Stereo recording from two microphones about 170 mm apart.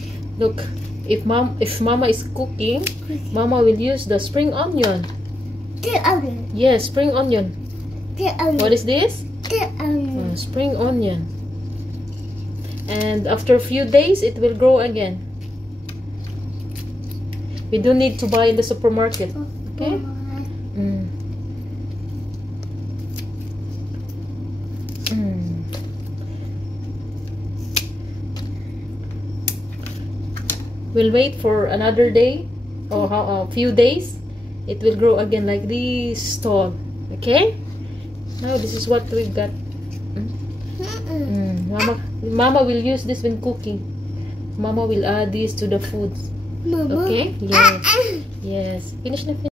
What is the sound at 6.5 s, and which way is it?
Speech, 30° right (ahead or behind).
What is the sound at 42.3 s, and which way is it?
A woman's voice, 30° right (ahead or behind).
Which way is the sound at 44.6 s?
30° right (ahead or behind).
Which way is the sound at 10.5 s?
35° right (ahead or behind).